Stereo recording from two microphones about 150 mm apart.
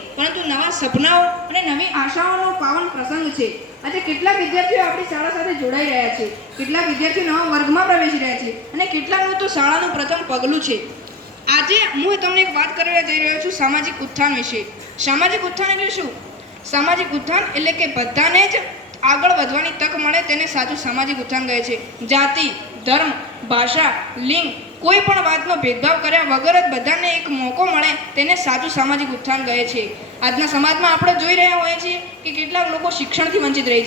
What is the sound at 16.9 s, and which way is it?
A woman's voice, 45° right (ahead or behind).